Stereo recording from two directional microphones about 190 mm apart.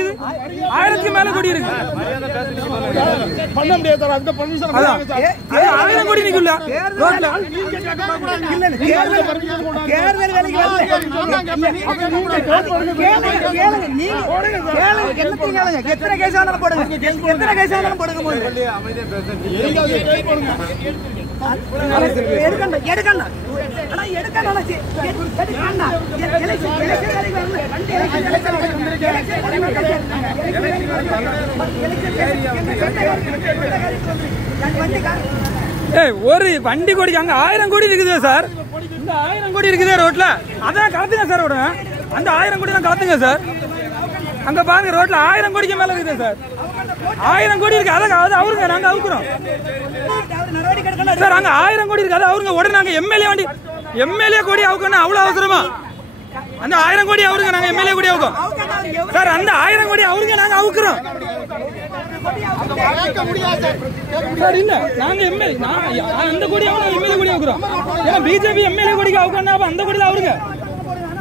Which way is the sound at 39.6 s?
Centre (ahead or behind).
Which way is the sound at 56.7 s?
Centre (ahead or behind).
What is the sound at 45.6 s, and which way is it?
Speech, 5° left (ahead or behind).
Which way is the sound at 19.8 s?
45° left (ahead or behind).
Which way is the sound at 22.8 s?
Centre (ahead or behind).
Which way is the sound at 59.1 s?
5° right (ahead or behind).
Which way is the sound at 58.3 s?
15° right (ahead or behind).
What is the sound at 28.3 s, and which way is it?
Speech, 10° right (ahead or behind).